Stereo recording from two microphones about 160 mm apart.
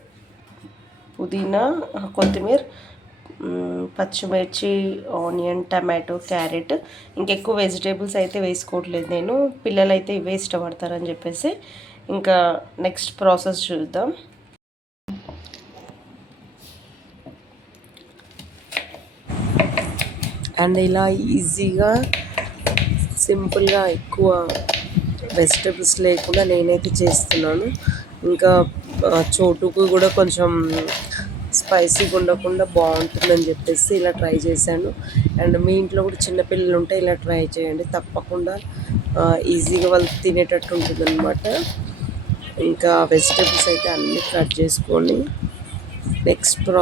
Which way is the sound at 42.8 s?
20° right (ahead or behind).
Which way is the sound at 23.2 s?
20° right (ahead or behind).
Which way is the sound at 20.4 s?
25° right (ahead or behind).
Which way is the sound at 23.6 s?
20° right (ahead or behind).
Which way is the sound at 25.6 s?
20° right (ahead or behind).